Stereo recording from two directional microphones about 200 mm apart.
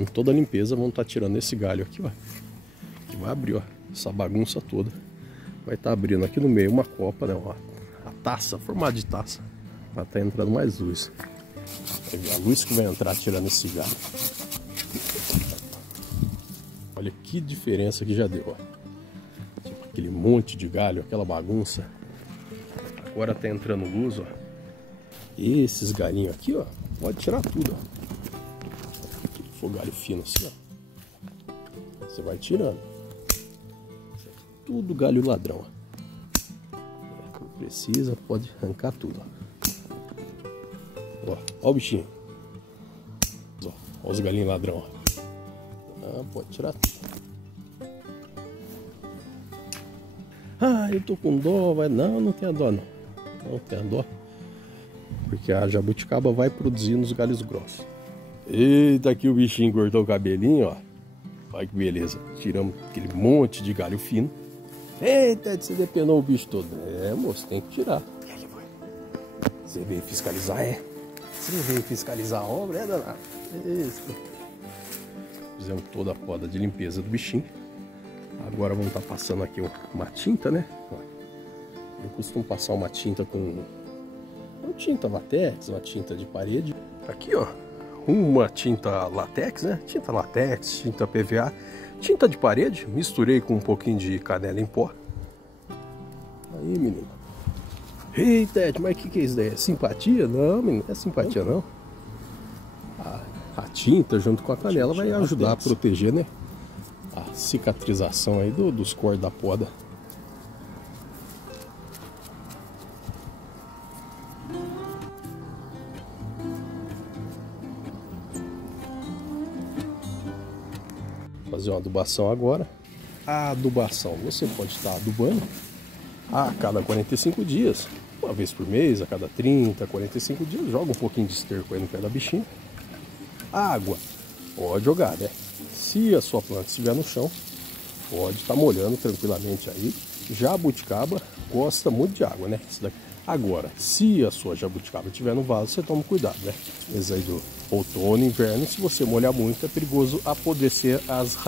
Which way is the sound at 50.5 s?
25° right (ahead or behind).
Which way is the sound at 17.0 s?
25° left (ahead or behind).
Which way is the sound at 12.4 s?
30° left (ahead or behind).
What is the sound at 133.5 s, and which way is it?
Speech, 5° left (ahead or behind).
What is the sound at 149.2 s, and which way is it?
Speech, 10° left (ahead or behind).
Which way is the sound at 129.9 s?
15° left (ahead or behind).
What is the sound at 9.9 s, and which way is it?
Speech, 15° right (ahead or behind).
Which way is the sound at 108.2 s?
40° left (ahead or behind).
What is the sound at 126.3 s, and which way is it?
Speech, 15° left (ahead or behind).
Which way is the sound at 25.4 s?
30° left (ahead or behind).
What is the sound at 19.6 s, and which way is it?
Speech, 30° left (ahead or behind).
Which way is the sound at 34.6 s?
30° left (ahead or behind).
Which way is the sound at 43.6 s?
40° left (ahead or behind).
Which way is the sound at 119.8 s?
Centre (ahead or behind).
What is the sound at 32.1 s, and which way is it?
Speech, 35° left (ahead or behind).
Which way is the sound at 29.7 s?
35° left (ahead or behind).